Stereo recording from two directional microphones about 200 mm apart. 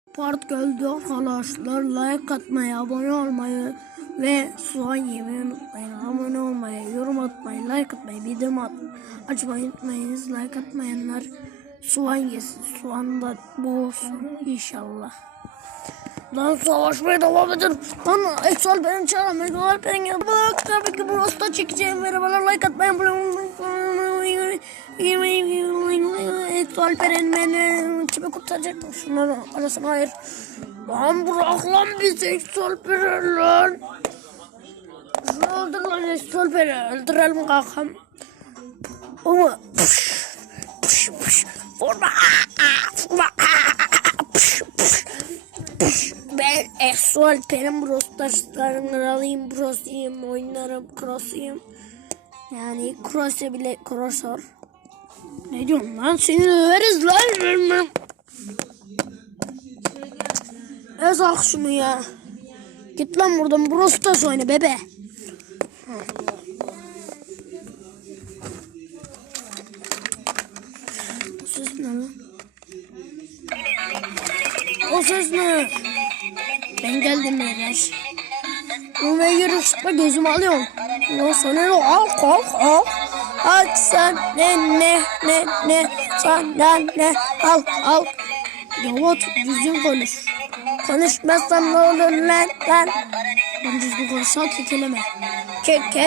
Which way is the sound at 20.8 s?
35° right (ahead or behind).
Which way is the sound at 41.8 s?
30° right (ahead or behind).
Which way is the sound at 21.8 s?
40° right (ahead or behind).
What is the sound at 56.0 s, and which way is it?
Speech, 5° right (ahead or behind).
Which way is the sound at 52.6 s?
20° right (ahead or behind).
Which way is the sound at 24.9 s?
40° right (ahead or behind).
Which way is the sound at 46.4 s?
25° right (ahead or behind).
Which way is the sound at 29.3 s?
30° right (ahead or behind).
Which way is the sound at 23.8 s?
30° right (ahead or behind).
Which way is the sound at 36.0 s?
20° right (ahead or behind).